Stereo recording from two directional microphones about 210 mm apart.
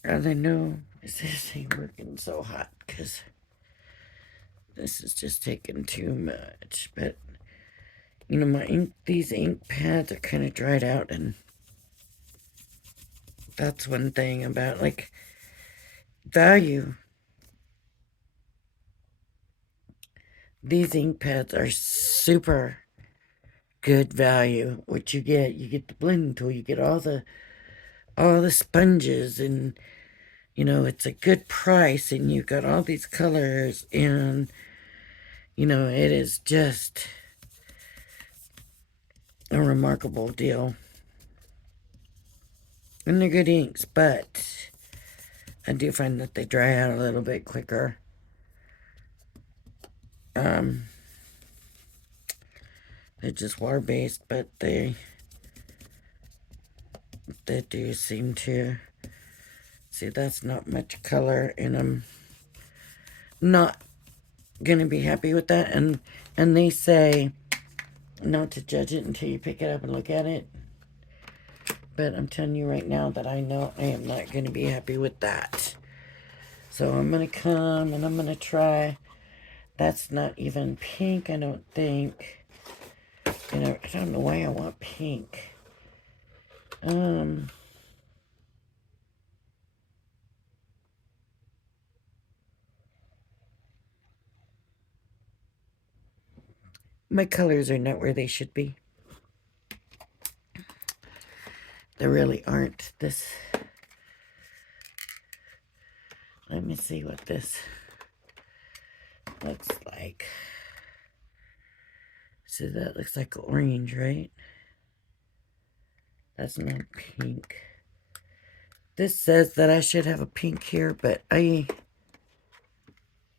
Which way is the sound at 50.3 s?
45° left (ahead or behind).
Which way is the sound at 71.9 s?
40° left (ahead or behind).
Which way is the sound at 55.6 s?
5° left (ahead or behind).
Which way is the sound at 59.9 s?
45° left (ahead or behind).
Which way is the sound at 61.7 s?
45° left (ahead or behind).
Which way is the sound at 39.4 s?
50° left (ahead or behind).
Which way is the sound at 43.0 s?
50° left (ahead or behind).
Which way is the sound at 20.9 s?
45° left (ahead or behind).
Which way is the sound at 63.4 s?
45° left (ahead or behind).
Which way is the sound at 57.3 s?
50° left (ahead or behind).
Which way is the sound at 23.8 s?
45° left (ahead or behind).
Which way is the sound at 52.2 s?
45° left (ahead or behind).